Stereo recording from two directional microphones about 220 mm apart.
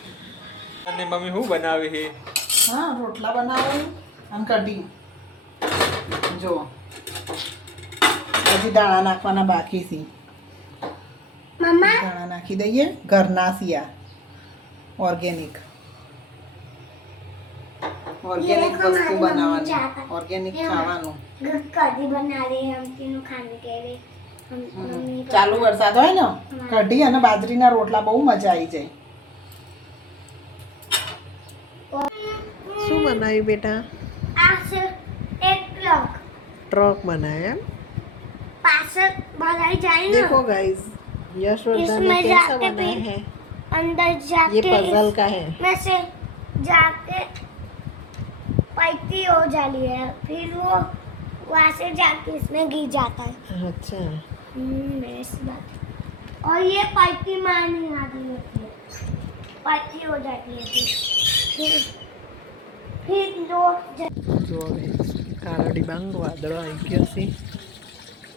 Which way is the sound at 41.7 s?
25° right (ahead or behind).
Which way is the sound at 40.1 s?
35° left (ahead or behind).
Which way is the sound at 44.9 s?
30° left (ahead or behind).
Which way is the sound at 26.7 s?
15° right (ahead or behind).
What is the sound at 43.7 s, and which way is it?
A woman's voice, 25° right (ahead or behind).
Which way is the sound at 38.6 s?
20° right (ahead or behind).